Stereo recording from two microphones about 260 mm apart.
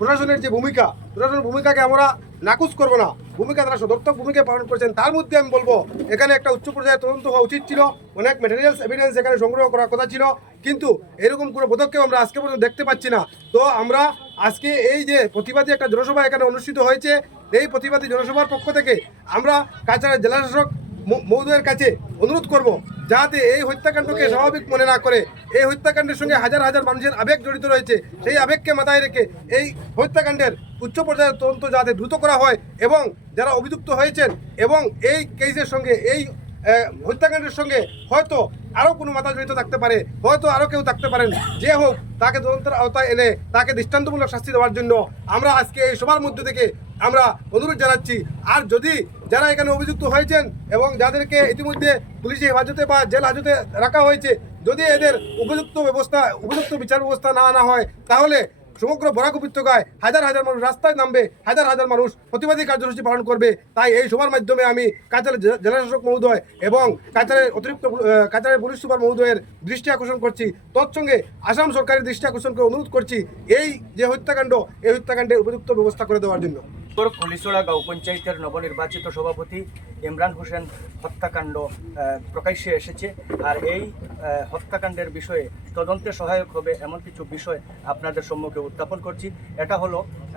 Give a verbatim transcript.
প্রশাসনের যে ভূমিকা, প্রশাসনের ভূমিকাকে আমরা নাকচ করবো না, ভূমিকা তারা সদর্থক ভূমিকা পালন করেছেন। তার মধ্যে আমি বলবো এখানে একটা উচ্চ পর্যায়ে তদন্ত হওয়া উচিত ছিল, অনেক ম্যাটেরিয়ালস এভিডেন্স এখানে সংগ্রহ করার কথা ছিল, কিন্তু এরকম কোনো পদক্ষেপ আমরা আজকে পর্যন্ত দেখতে পাচ্ছি না। তো আমরা আজকে এই যে প্রতিবাদী একটা জনসভা এখানে অনুষ্ঠিত হয়েছে, এই প্রতিবাদী জনসভার পক্ষ থেকে আমরা কাছাড়ের জেলাশাসক মহোদয়ের কাছে অনুরোধ করব যাতে এই হত্যাকাণ্ডকে স্বাভাবিক মনে না করে, এই হত্যাকাণ্ডের সঙ্গে হাজার হাজার মানুষের আবেগ জড়িত রয়েছে, সেই আবেগকে মাথায় রেখে এই হত্যাকাণ্ডের উচ্চ পর্যায়ের তদন্ত যাতে দ্রুত করা হয় এবং যারা অভিযুক্ত হয়েছেন এবং এই কেসের সঙ্গে এই হত্যাকাণ্ডের সঙ্গে হয়তো আরও কোনো মাথা জড়িত থাকতে পারে, হয়তো আরও কেউ থাকতে পারেন, যে হোক তাকে তদন্তের আওতায় এনে তাকে দৃষ্টান্তমূলক শাস্তি দেওয়ার জন্য আমরা আজকে এই সবার মধ্যে থেকে আমরা অনুরোধ জানাচ্ছি। আর যদি যারা এখানে অভিযুক্ত হয়েছেন এবং যাদেরকে ইতিমধ্যে পুলিশি হেফাজতে বা জেল হাজতে রাখা হয়েছে, যদি এদের উপযুক্ত ব্যবস্থা উপযুক্ত বিচার ব্যবস্থা না আনা হয় তাহলে সমগ্র বরাক উপত্যকায় হাজার হাজার মানুষ রাস্তায় নামবে, হাজার হাজার মানুষ প্রতিবাদী কার্যসূচি পালন করবে। তাই এই সভার মাধ্যমে আমি কাছাড়ের জেলাশাসক মহোদয় এবং কাছাড়ের অতিরিক্ত কাছাড়ের পুলিশ সুপার মহোদয়ের দৃষ্টি আকর্ষণ করছি, তৎসঙ্গে আসাম সরকারের দৃষ্টি আকর্ষণকে অনুরোধ করছি এই যে হত্যাকাণ্ড, এই হত্যাকাণ্ডের উপযুক্ত ব্যবস্থা করে দেওয়ার জন্য। খলিশোড়া গাঁও পঞ্চায়েতের নবনির্বাচিত সভাপতি ইমরান হোসেন হত্যাকাণ্ড প্রকাশ্যে এসেছে, আর এই হত্যাকাণ্ডের বিষয়ে তদন্তে সহায়ক হবে এমন কিছু বিষয় আপনাদের সম্মুখে উত্থাপন করছি। এটা হলো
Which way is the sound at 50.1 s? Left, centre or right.
Centre.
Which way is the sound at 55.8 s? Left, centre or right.
Right.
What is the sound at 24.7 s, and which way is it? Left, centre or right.
Speech, centre.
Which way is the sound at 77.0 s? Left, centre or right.
Centre.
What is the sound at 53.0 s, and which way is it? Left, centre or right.
A man's voice, right.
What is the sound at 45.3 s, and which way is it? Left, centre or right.
A man's voice, right.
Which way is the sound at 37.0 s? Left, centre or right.
Right.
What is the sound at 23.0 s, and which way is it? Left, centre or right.
Speech, centre.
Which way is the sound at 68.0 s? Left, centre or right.
Right.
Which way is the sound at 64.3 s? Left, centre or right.
Right.